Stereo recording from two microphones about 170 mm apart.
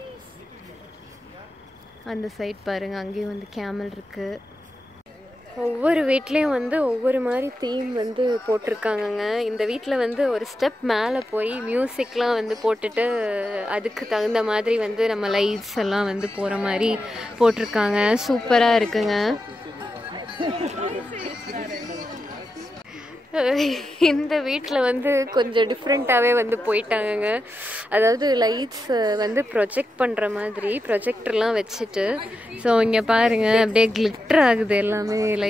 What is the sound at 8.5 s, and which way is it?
Speech, 10° right (ahead or behind).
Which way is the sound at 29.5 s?
10° right (ahead or behind).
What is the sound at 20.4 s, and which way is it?
Speech, 30° right (ahead or behind).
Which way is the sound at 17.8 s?
5° right (ahead or behind).